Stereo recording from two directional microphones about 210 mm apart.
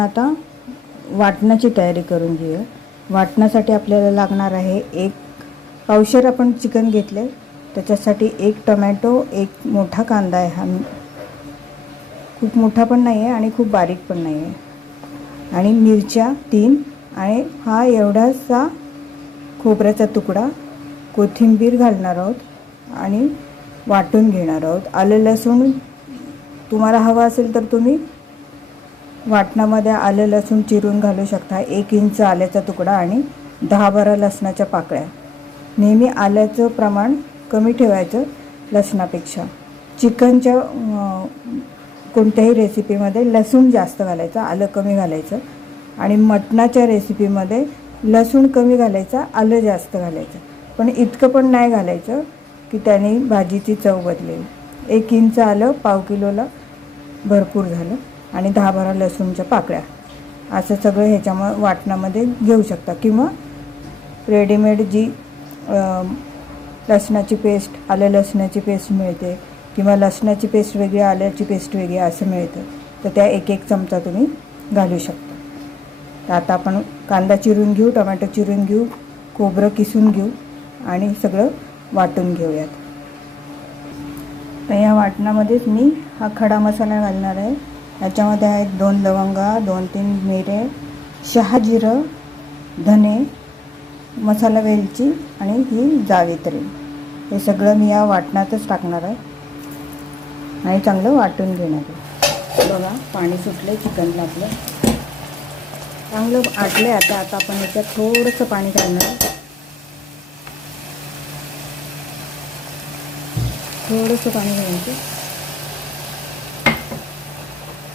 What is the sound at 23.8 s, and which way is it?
A woman's voice, 5° left (ahead or behind).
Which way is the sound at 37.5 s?
Centre (ahead or behind).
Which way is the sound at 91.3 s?
15° right (ahead or behind).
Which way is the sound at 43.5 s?
10° right (ahead or behind).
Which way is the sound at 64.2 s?
Centre (ahead or behind).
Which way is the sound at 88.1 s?
15° right (ahead or behind).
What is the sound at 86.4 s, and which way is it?
A woman's voice, 10° right (ahead or behind).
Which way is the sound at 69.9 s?
Centre (ahead or behind).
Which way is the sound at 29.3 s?
5° left (ahead or behind).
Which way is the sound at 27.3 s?
5° left (ahead or behind).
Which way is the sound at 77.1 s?
5° left (ahead or behind).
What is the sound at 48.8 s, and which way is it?
A woman's voice, 10° right (ahead or behind).